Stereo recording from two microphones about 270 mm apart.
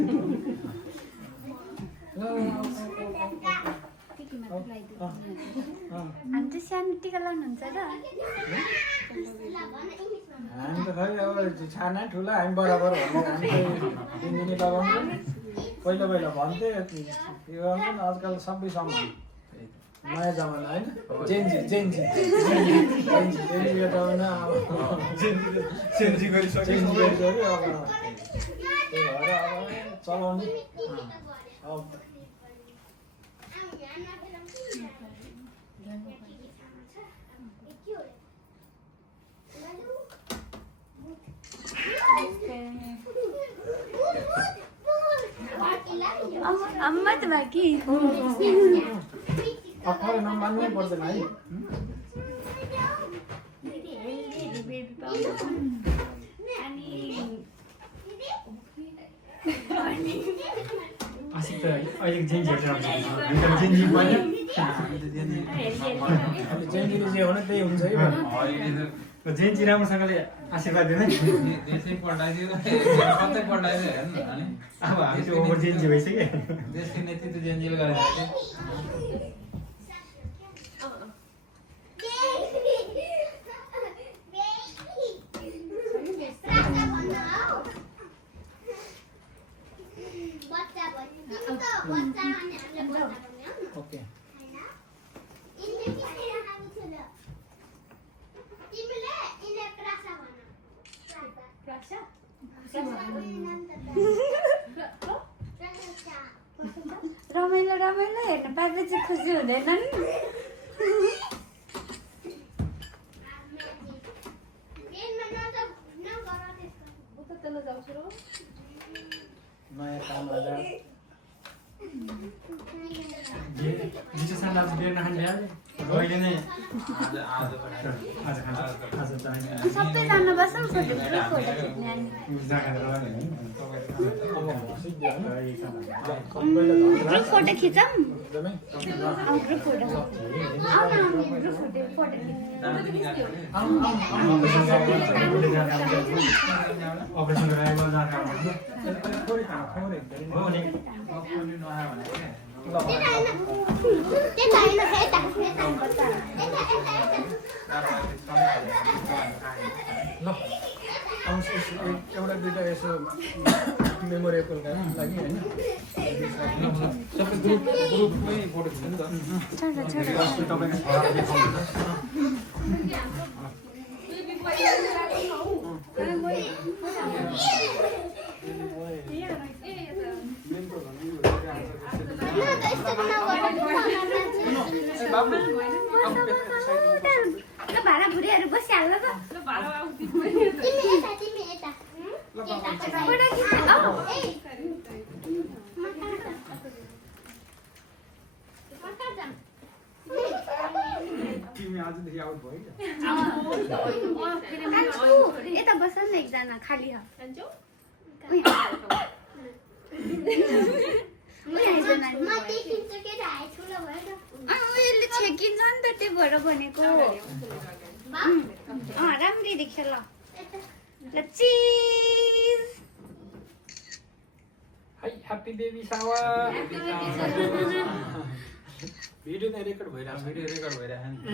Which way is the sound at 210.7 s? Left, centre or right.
Left.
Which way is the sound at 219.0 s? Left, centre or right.
Left.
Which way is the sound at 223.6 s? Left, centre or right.
Left.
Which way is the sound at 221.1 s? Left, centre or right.
Left.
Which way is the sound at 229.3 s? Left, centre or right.
Centre.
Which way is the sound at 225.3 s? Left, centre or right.
Centre.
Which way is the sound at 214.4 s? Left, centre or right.
Left.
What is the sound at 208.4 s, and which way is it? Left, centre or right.
Cough, centre.